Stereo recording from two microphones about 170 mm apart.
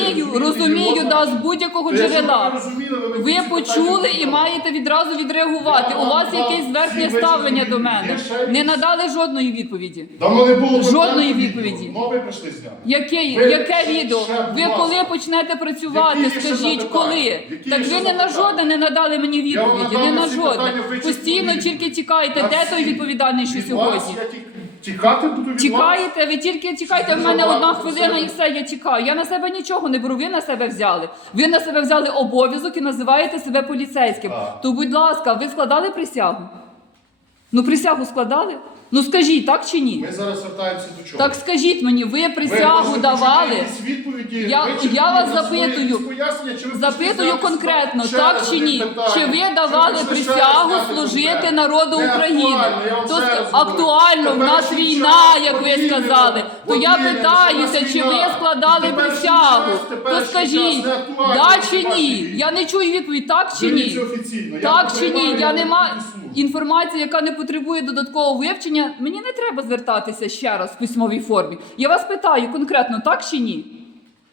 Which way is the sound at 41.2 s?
35° left (ahead or behind).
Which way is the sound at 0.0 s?
35° left (ahead or behind).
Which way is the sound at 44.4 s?
30° left (ahead or behind).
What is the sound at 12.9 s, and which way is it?
Speech, 35° left (ahead or behind).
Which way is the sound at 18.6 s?
35° left (ahead or behind).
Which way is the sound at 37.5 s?
40° left (ahead or behind).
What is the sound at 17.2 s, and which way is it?
Speech, 35° left (ahead or behind).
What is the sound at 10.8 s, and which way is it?
Speech, 40° left (ahead or behind).